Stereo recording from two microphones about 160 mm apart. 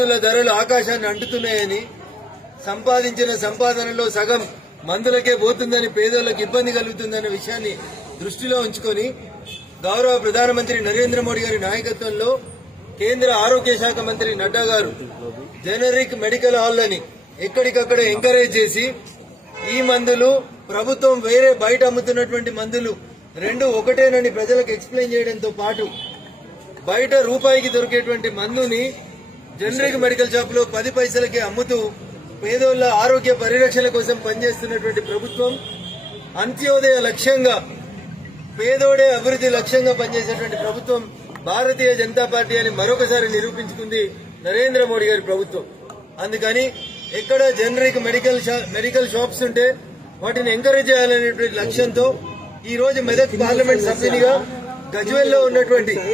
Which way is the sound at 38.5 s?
Centre (ahead or behind).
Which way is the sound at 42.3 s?
5° left (ahead or behind).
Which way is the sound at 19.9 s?
30° left (ahead or behind).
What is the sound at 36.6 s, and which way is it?
A man's voice, 5° left (ahead or behind).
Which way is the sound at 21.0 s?
Centre (ahead or behind).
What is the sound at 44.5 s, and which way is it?
A man's voice, 5° left (ahead or behind).